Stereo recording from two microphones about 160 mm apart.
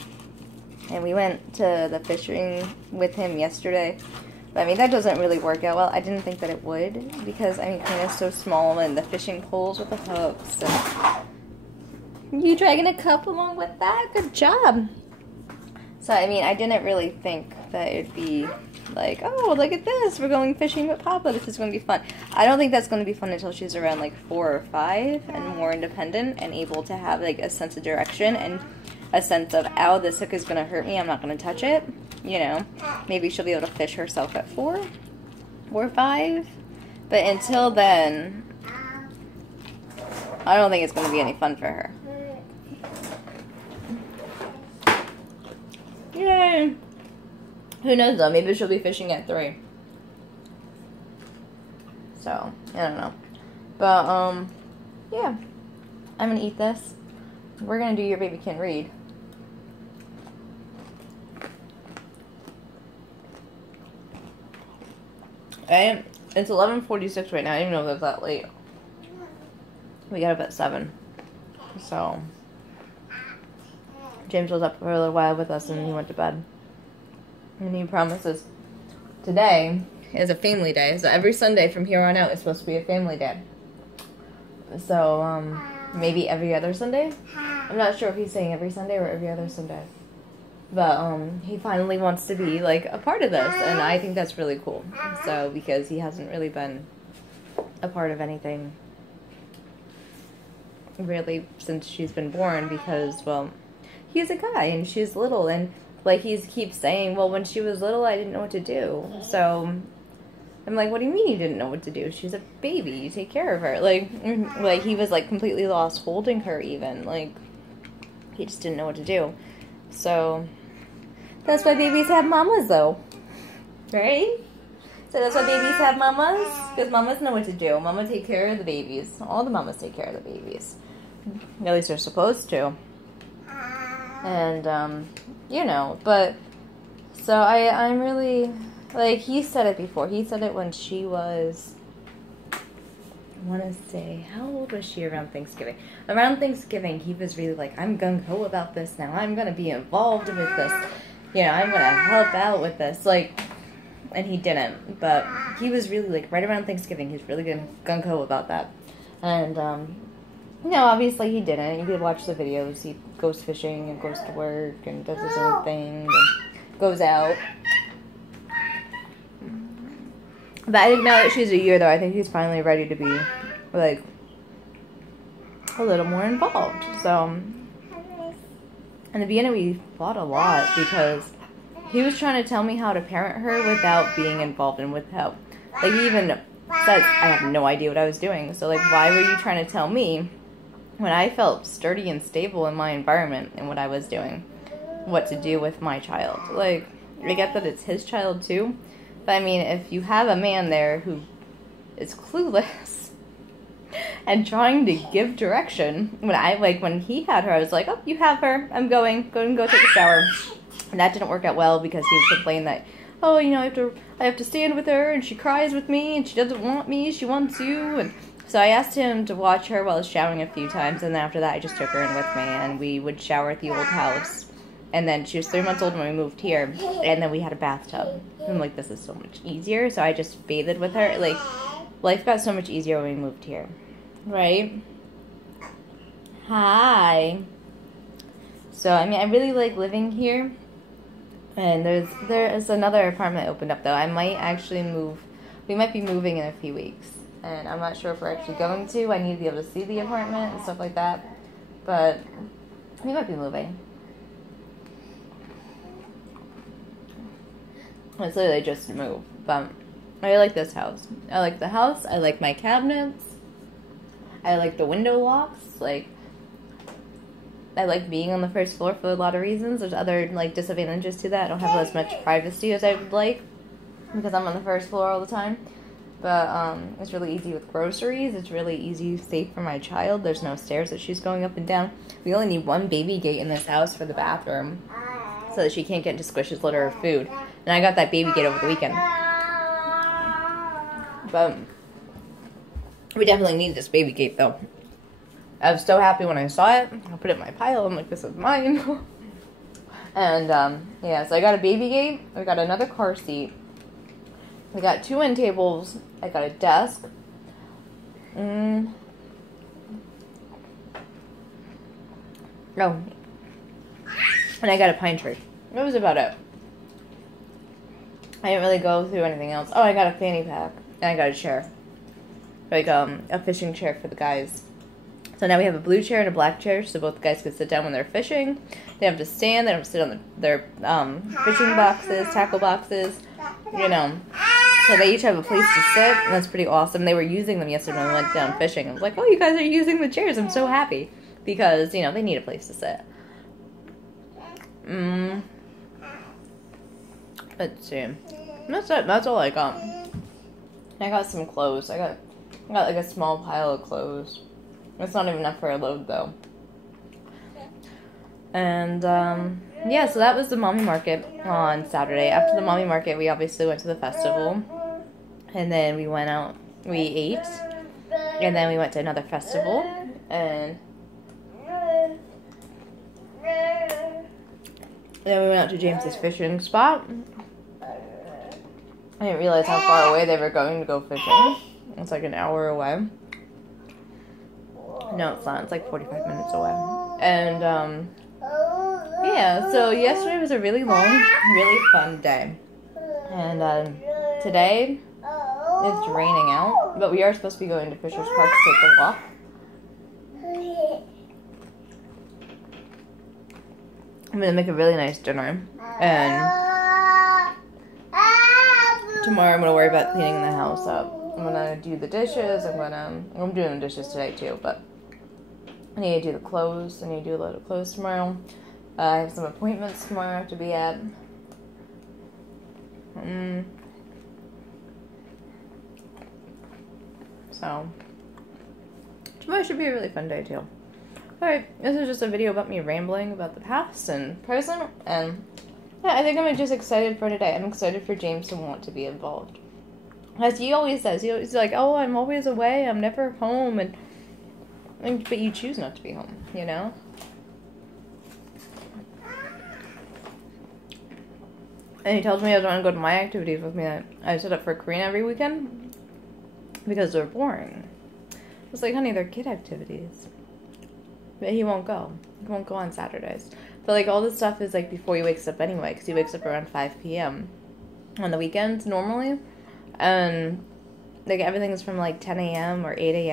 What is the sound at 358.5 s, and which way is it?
A woman's voice, 5° right (ahead or behind).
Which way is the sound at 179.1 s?
10° right (ahead or behind).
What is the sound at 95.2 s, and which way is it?
A woman's voice, centre (ahead or behind).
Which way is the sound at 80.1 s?
70° right (ahead or behind).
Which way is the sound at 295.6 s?
5° right (ahead or behind).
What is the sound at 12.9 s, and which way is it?
A woman's voice, 60° right (ahead or behind).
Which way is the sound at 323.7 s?
Centre (ahead or behind).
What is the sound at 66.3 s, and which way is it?
Speech, 60° right (ahead or behind).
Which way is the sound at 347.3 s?
Centre (ahead or behind).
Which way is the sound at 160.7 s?
10° left (ahead or behind).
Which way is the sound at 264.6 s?
60° right (ahead or behind).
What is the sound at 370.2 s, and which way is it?
A woman's voice, 10° left (ahead or behind).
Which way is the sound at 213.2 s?
5° right (ahead or behind).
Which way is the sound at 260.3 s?
Centre (ahead or behind).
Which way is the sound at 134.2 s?
Centre (ahead or behind).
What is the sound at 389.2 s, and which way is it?
Speech, 5° left (ahead or behind).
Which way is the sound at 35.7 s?
Centre (ahead or behind).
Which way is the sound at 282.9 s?
30° right (ahead or behind).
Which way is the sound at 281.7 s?
20° right (ahead or behind).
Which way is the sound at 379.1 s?
10° left (ahead or behind).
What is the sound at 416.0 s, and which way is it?
A woman's voice, centre (ahead or behind).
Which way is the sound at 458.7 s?
5° right (ahead or behind).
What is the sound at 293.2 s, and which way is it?
A woman's voice, 45° right (ahead or behind).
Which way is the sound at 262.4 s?
45° right (ahead or behind).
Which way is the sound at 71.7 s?
5° right (ahead or behind).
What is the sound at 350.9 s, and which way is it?
Speech, 10° left (ahead or behind).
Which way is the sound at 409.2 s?
60° right (ahead or behind).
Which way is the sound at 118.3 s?
5° right (ahead or behind).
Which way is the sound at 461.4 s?
Centre (ahead or behind).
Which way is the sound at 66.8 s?
Centre (ahead or behind).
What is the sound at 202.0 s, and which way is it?
A woman's voice, 10° right (ahead or behind).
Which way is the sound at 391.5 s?
50° right (ahead or behind).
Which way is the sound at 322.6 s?
10° right (ahead or behind).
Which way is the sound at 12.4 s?
35° right (ahead or behind).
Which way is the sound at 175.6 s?
15° right (ahead or behind).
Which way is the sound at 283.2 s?
20° right (ahead or behind).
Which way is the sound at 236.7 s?
45° right (ahead or behind).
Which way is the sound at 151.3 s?
20° right (ahead or behind).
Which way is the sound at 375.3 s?
50° right (ahead or behind).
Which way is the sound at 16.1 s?
5° left (ahead or behind).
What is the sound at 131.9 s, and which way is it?
Speech, 20° right (ahead or behind).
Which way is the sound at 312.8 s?
5° right (ahead or behind).